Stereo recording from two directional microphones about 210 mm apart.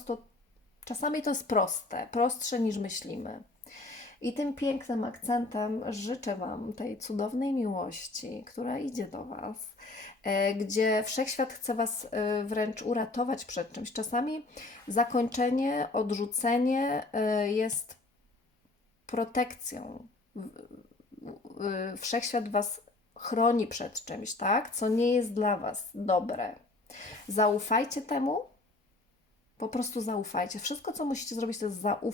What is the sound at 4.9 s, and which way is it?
Speech, 25° left (ahead or behind).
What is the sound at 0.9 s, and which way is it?
Speech, 35° left (ahead or behind).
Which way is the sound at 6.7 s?
35° left (ahead or behind).